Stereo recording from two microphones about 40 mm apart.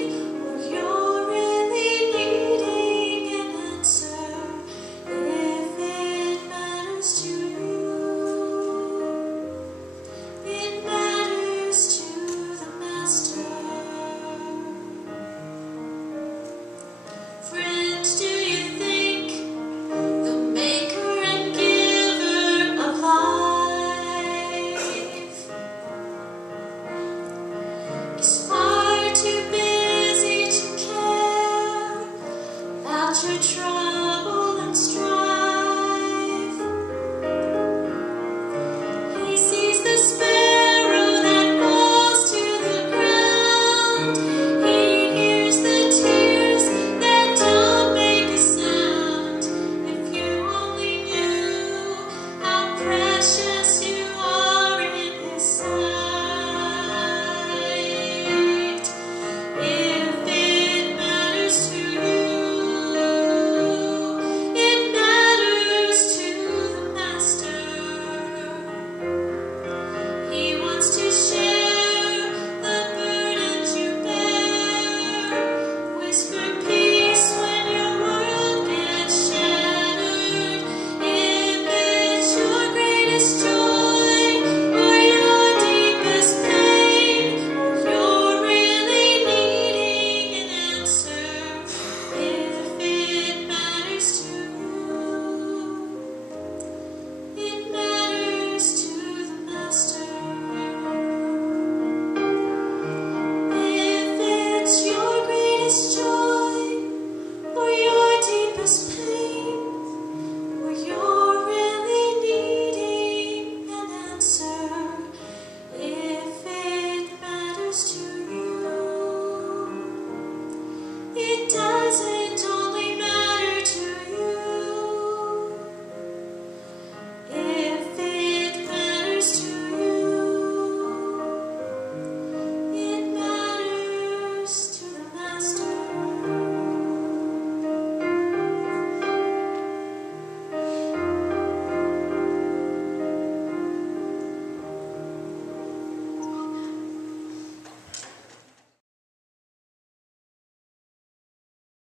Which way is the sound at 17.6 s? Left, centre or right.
Right.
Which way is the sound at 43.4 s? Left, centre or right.
Right.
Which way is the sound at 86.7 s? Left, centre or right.
Right.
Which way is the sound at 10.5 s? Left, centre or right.
Right.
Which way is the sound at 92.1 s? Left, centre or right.
Centre.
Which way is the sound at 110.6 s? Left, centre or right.
Right.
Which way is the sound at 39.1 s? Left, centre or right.
Right.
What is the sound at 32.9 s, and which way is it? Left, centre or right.
Music, right.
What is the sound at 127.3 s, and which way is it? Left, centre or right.
Music, centre.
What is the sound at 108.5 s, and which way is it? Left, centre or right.
Music, right.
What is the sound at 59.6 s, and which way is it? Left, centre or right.
Music, right.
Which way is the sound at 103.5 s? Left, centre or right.
Right.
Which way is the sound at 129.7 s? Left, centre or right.
Right.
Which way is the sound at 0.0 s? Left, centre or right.
Right.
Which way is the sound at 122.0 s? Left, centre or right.
Centre.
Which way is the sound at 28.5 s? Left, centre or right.
Centre.